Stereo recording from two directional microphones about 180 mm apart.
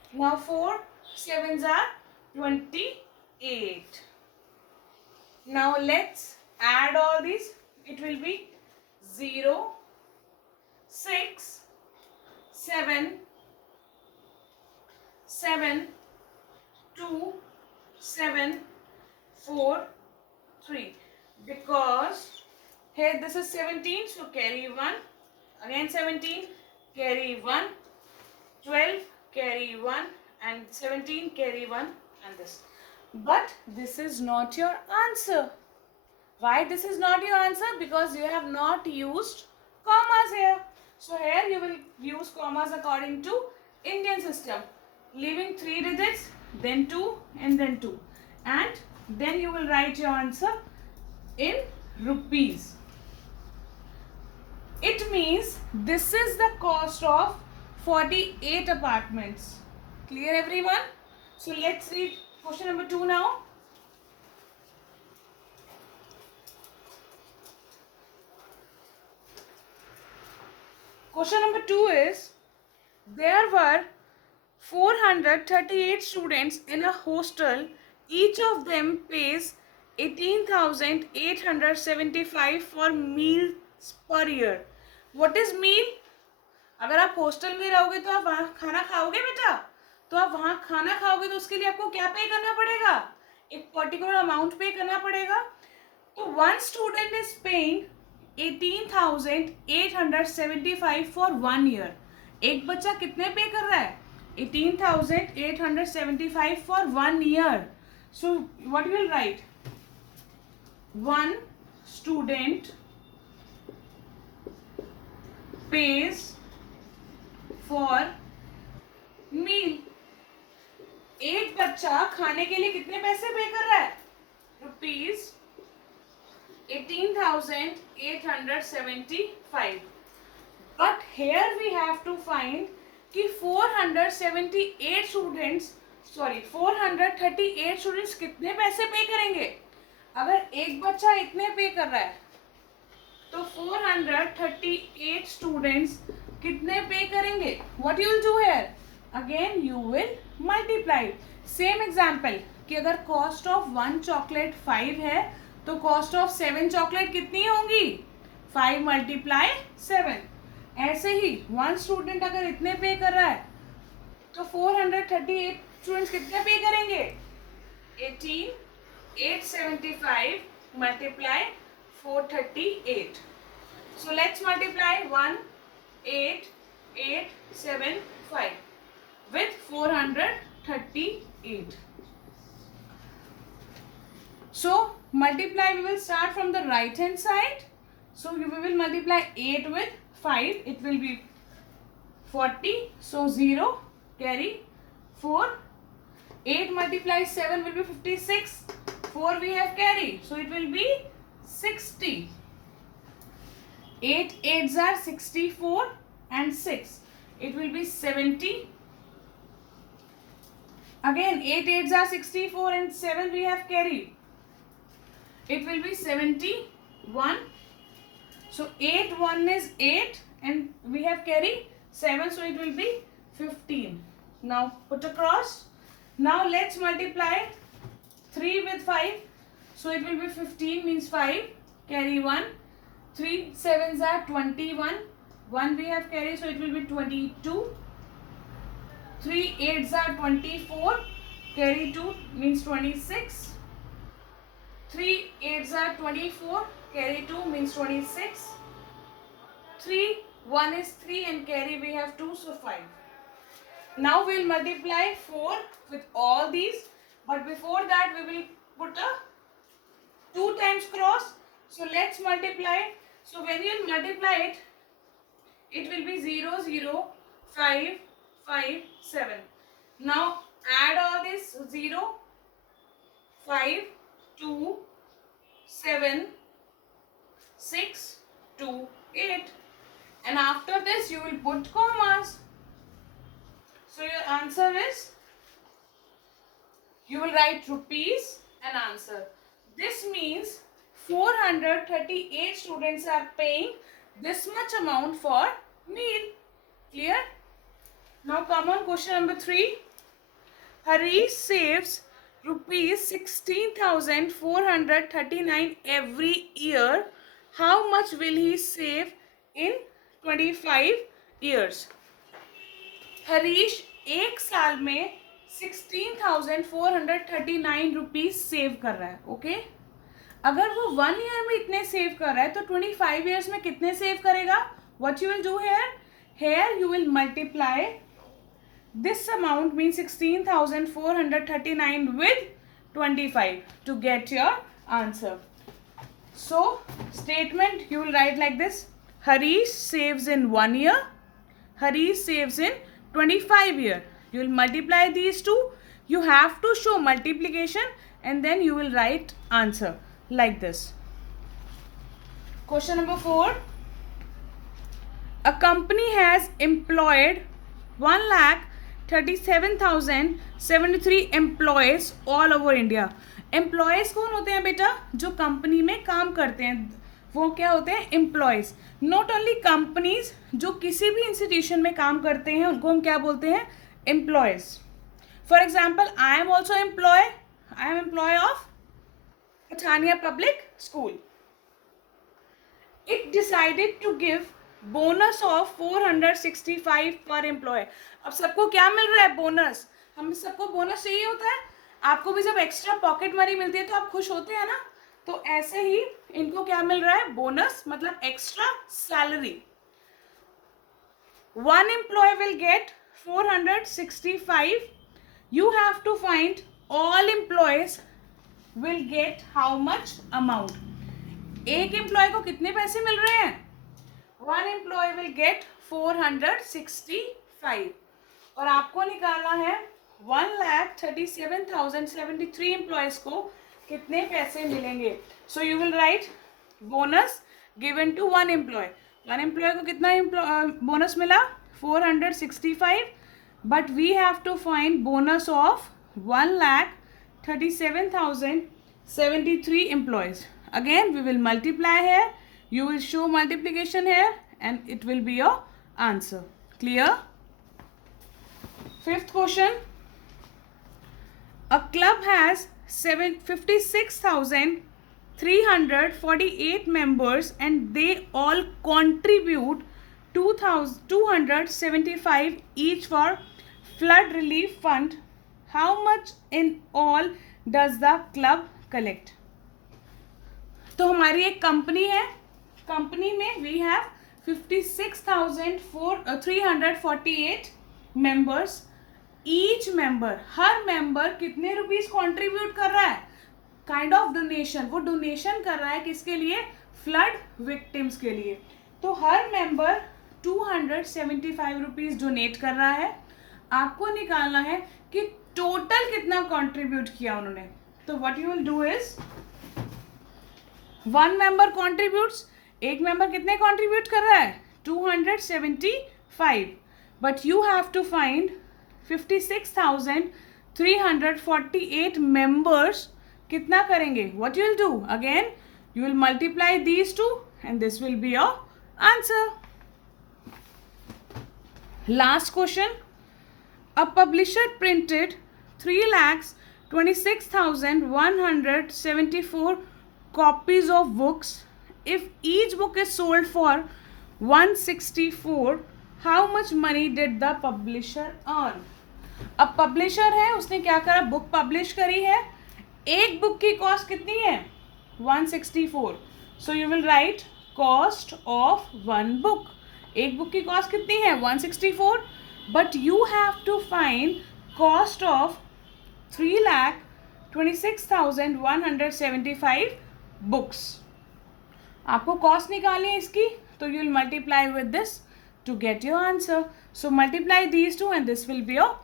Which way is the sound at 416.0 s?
20° left (ahead or behind).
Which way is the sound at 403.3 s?
35° left (ahead or behind).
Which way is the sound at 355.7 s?
55° left (ahead or behind).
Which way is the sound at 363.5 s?
45° left (ahead or behind).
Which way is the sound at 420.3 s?
25° left (ahead or behind).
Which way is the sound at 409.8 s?
25° left (ahead or behind).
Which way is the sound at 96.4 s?
15° left (ahead or behind).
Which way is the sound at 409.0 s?
10° left (ahead or behind).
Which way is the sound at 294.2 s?
25° left (ahead or behind).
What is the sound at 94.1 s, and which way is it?
A woman's voice, 10° left (ahead or behind).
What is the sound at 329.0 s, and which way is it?
A woman's voice, 30° left (ahead or behind).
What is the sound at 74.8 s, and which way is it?
A woman's voice, 40° left (ahead or behind).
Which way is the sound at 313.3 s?
30° left (ahead or behind).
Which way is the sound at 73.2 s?
35° left (ahead or behind).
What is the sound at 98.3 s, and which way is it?
A woman's voice, 15° left (ahead or behind).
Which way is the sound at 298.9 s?
25° left (ahead or behind).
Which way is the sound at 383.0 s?
30° left (ahead or behind).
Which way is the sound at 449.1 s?
45° left (ahead or behind).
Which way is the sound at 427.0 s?
50° left (ahead or behind).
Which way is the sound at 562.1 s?
35° left (ahead or behind).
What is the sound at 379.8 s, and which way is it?
A woman's voice, 45° left (ahead or behind).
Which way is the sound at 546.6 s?
35° left (ahead or behind).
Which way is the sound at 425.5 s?
30° left (ahead or behind).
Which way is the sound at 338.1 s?
35° left (ahead or behind).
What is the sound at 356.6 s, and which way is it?
A woman's voice, 55° left (ahead or behind).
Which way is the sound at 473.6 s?
25° left (ahead or behind).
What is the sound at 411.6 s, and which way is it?
A woman's voice, 20° left (ahead or behind).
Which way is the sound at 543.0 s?
25° left (ahead or behind).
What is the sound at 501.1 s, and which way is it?
A woman's voice, 50° left (ahead or behind).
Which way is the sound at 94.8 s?
15° left (ahead or behind).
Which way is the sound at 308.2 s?
50° left (ahead or behind).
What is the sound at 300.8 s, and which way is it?
A woman's voice, 40° left (ahead or behind).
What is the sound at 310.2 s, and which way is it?
A woman's voice, 45° left (ahead or behind).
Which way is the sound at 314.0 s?
10° left (ahead or behind).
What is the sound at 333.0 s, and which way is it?
A woman's voice, 30° left (ahead or behind).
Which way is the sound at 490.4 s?
15° left (ahead or behind).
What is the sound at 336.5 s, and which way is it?
A woman's voice, 35° left (ahead or behind).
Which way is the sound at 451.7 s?
45° left (ahead or behind).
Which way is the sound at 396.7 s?
30° left (ahead or behind).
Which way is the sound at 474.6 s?
25° left (ahead or behind).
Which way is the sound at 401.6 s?
40° left (ahead or behind).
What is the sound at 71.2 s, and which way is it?
Speech, 25° left (ahead or behind).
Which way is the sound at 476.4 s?
25° left (ahead or behind).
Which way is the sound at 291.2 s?
30° left (ahead or behind).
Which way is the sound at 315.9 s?
15° left (ahead or behind).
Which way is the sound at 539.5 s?
30° left (ahead or behind).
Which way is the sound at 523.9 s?
45° left (ahead or behind).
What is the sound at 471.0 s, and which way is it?
A woman's voice, 35° left (ahead or behind).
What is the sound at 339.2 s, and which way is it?
A woman's voice, 55° left (ahead or behind).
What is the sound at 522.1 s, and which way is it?
A woman's voice, 50° left (ahead or behind).